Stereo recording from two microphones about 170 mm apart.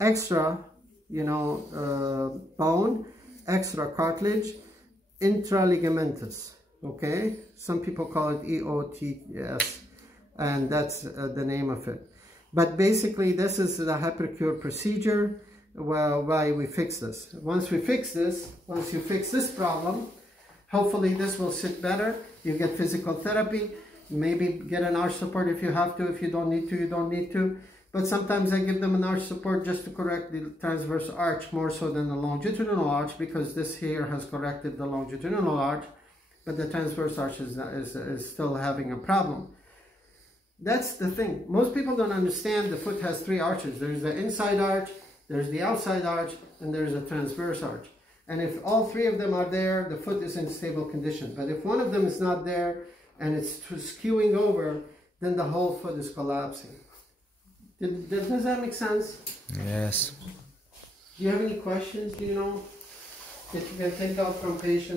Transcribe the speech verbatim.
extra, you know, uh, bone, extra cartilage, intraligamentous. Okay, some people call it E O T S, and that's uh, the name of it. But basically, this is the hypercure procedure. Well, why we fix this. Once we fix this, once you fix this problem, hopefully this will sit better. You get physical therapy, maybe get an arch support if you have to. If you don't need to, you don't need to. But sometimes I give them an arch support just to correct the transverse arch more so than the longitudinal arch, because this here has corrected the longitudinal arch, but the transverse arch is, is, is still having a problem. That's the thing. Most people don't understand the foot has three arches. There's the inside arch, there's the outside arch, and there's a transverse arch. And if all three of them are there, the foot is in stable condition. But if one of them is not there and it's skewing over, then the whole foot is collapsing. Did, did, does that make sense? Yes. Do you have any questions, do you know, that you can think of from patients?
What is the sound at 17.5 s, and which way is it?
Speech, 5° right (ahead or behind).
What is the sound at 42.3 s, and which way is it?
Speech, centre (ahead or behind).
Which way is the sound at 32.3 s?
10° left (ahead or behind).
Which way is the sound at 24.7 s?
Centre (ahead or behind).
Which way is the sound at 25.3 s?
10° left (ahead or behind).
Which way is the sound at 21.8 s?
5° left (ahead or behind).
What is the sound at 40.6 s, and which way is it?
Speech, 15° left (ahead or behind).